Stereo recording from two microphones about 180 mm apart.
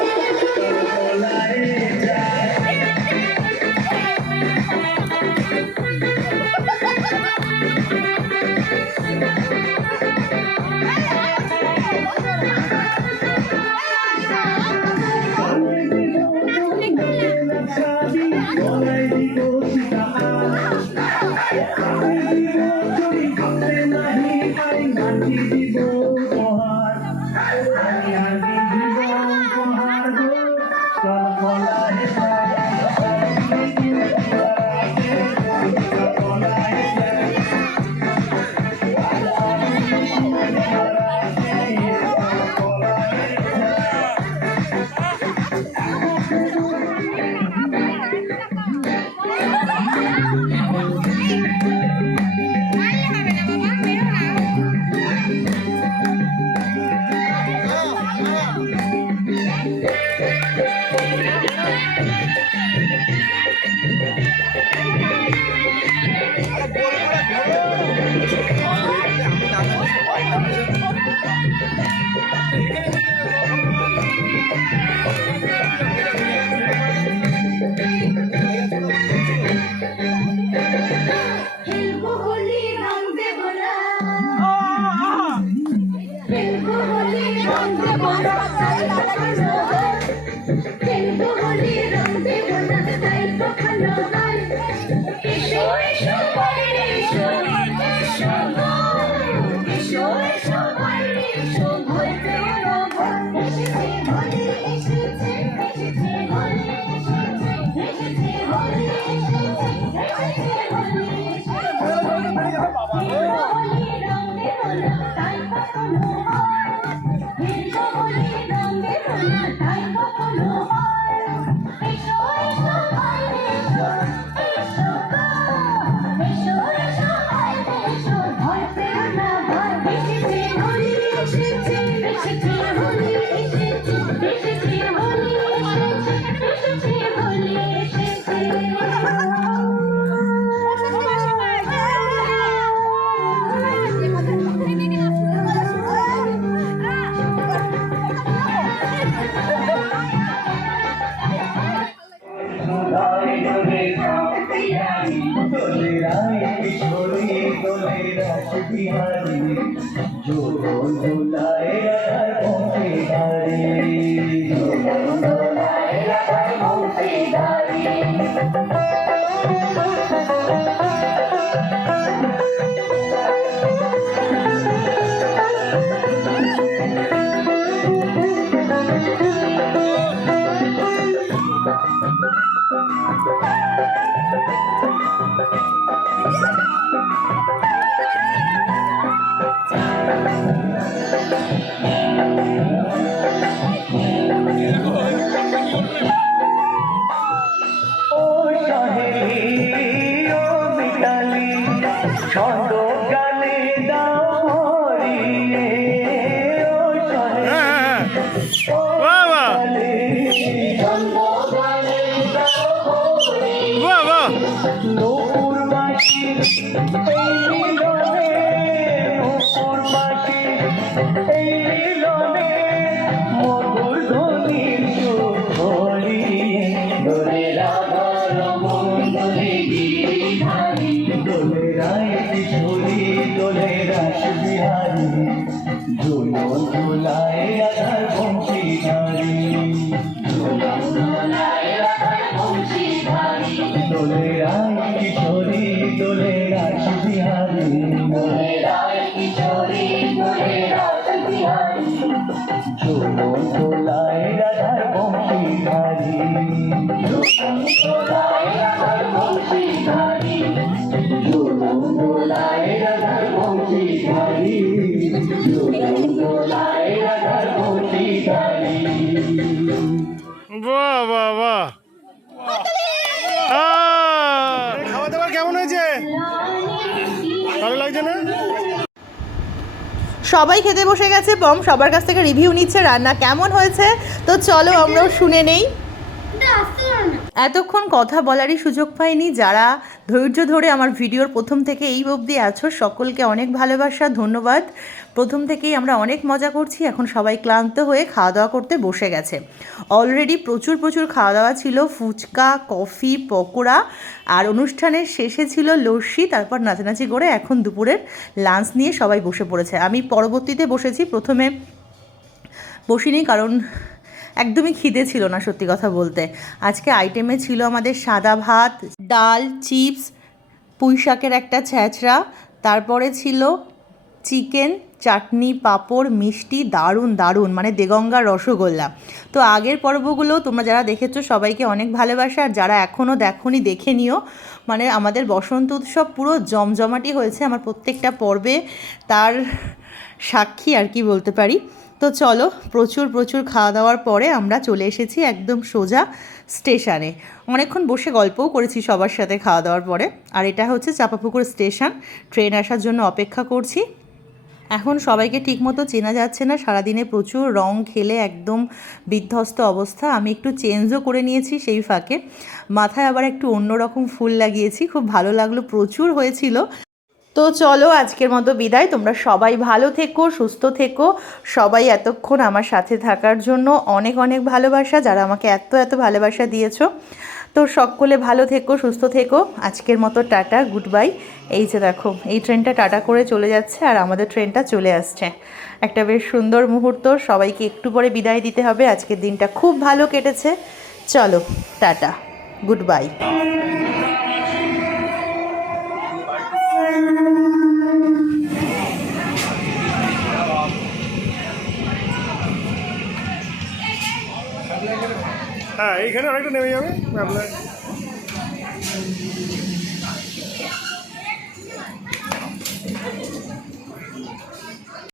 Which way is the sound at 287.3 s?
20° left (ahead or behind).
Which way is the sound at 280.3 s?
20° left (ahead or behind).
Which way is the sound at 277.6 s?
10° left (ahead or behind).